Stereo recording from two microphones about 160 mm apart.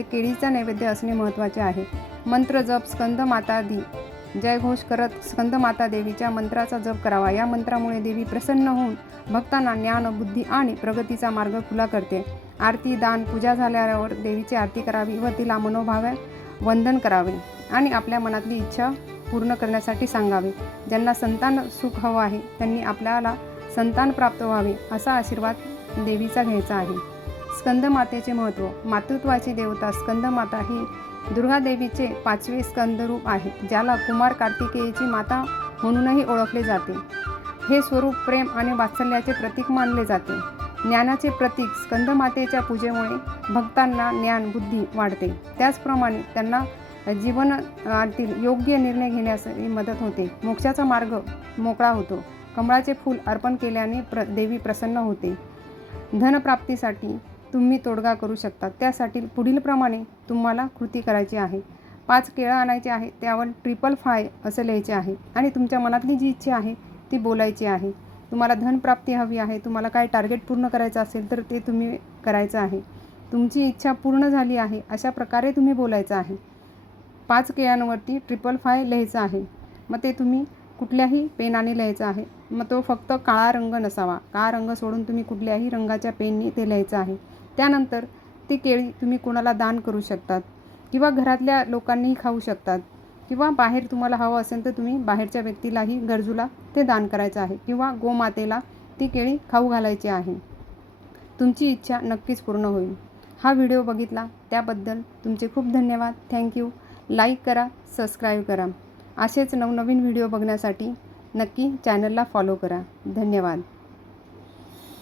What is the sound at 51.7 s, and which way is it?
A woman's voice, 15° left (ahead or behind).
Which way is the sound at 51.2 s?
Centre (ahead or behind).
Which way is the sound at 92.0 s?
20° left (ahead or behind).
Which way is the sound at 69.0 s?
15° left (ahead or behind).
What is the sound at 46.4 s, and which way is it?
A woman's voice, 15° left (ahead or behind).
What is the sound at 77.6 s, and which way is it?
A woman's voice, 15° left (ahead or behind).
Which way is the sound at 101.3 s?
20° left (ahead or behind).